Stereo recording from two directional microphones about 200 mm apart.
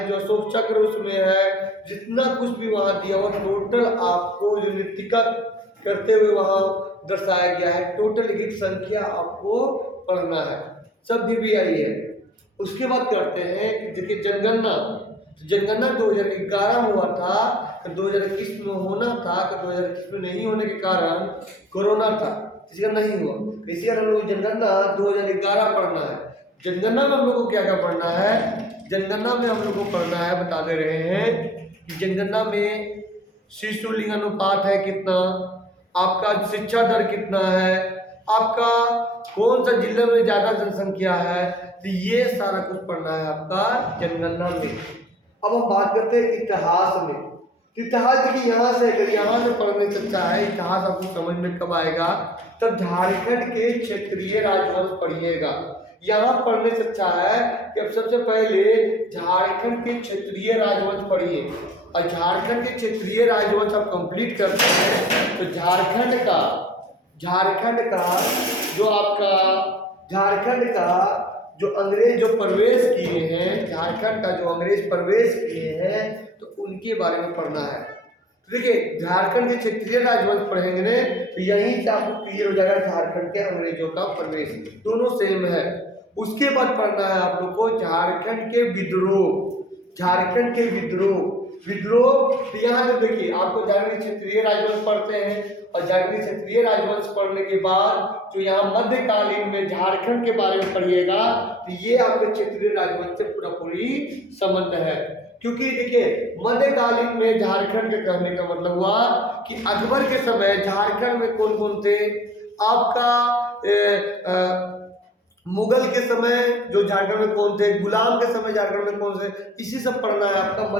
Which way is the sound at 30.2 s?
Centre (ahead or behind).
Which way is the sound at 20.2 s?
20° left (ahead or behind).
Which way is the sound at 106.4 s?
20° left (ahead or behind).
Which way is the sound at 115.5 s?
15° left (ahead or behind).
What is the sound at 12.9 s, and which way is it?
A man's voice, 35° left (ahead or behind).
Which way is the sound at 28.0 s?
15° left (ahead or behind).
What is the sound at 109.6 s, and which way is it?
A man's voice, 15° left (ahead or behind).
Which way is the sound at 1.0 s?
25° left (ahead or behind).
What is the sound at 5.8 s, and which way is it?
Speech, 25° left (ahead or behind).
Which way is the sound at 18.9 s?
20° left (ahead or behind).